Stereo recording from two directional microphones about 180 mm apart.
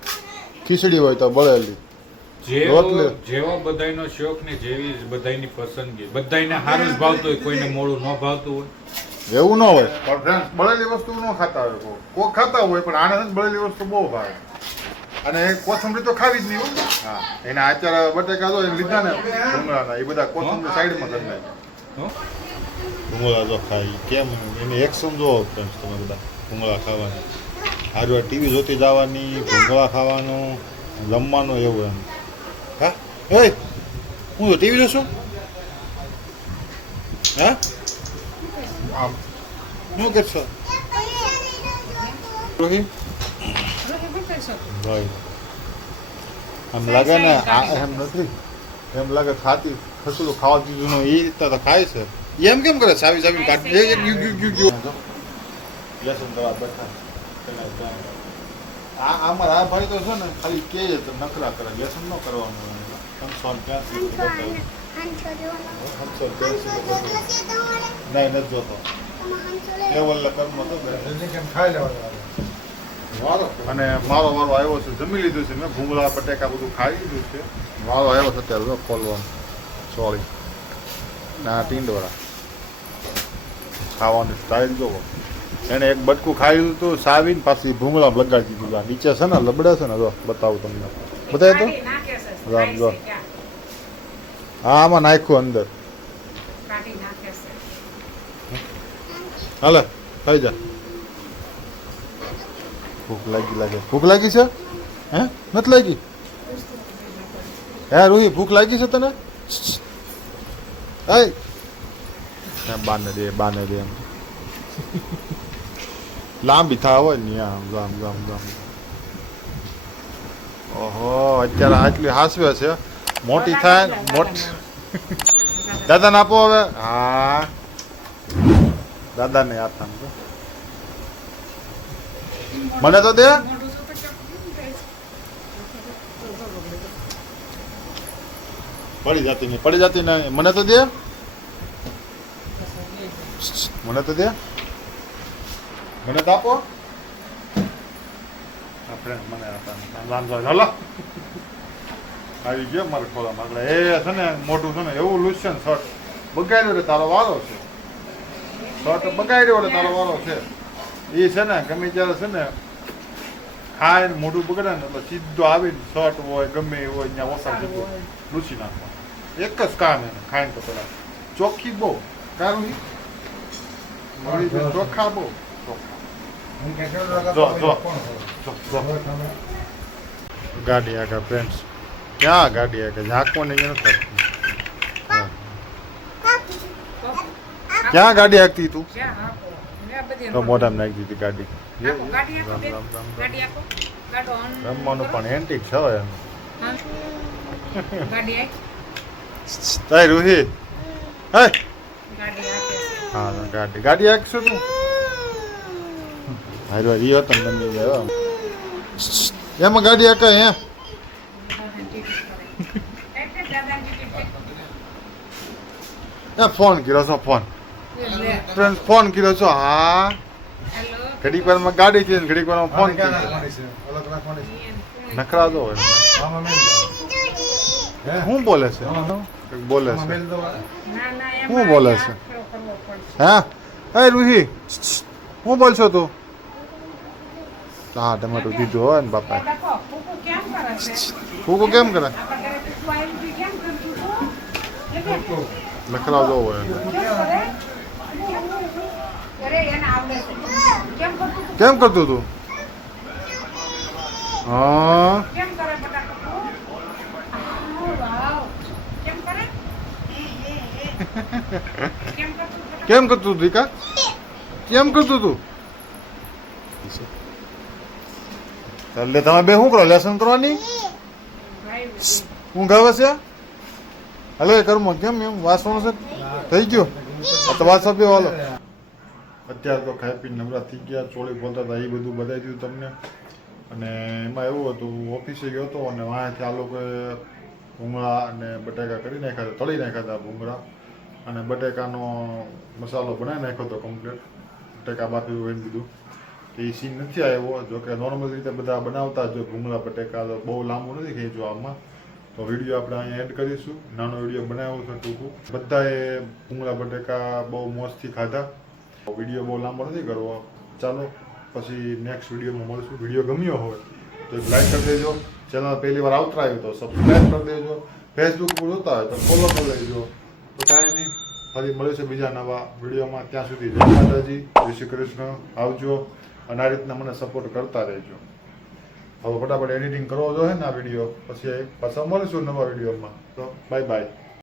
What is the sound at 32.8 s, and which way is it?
A man's voice, 50° left (ahead or behind).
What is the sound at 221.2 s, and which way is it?
A man's voice, 5° left (ahead or behind).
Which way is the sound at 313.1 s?
10° left (ahead or behind).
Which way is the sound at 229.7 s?
5° right (ahead or behind).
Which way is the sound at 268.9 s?
15° left (ahead or behind).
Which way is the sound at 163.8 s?
Centre (ahead or behind).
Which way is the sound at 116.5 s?
35° right (ahead or behind).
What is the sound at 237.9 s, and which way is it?
Speech, 20° right (ahead or behind).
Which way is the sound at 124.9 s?
Centre (ahead or behind).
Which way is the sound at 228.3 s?
5° left (ahead or behind).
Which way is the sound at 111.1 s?
25° left (ahead or behind).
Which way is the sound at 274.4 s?
20° left (ahead or behind).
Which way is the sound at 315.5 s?
10° left (ahead or behind).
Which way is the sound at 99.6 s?
30° left (ahead or behind).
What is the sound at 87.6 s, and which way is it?
Speech, 25° left (ahead or behind).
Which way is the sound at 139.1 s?
40° left (ahead or behind).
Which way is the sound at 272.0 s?
20° left (ahead or behind).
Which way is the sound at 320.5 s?
5° left (ahead or behind).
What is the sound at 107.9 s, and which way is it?
A man's voice, 25° left (ahead or behind).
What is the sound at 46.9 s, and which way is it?
Speech, 40° left (ahead or behind).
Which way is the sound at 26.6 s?
40° left (ahead or behind).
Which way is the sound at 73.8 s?
10° left (ahead or behind).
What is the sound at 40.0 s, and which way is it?
Speech, 50° left (ahead or behind).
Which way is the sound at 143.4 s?
25° left (ahead or behind).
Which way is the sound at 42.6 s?
35° left (ahead or behind).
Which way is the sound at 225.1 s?
10° left (ahead or behind).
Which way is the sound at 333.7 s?
5° left (ahead or behind).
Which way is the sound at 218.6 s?
Centre (ahead or behind).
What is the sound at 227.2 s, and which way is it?
Child singing, 15° left (ahead or behind).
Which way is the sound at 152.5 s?
5° left (ahead or behind).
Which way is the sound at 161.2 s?
Centre (ahead or behind).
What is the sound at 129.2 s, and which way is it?
Speech, 15° left (ahead or behind).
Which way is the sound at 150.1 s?
10° left (ahead or behind).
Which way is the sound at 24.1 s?
40° left (ahead or behind).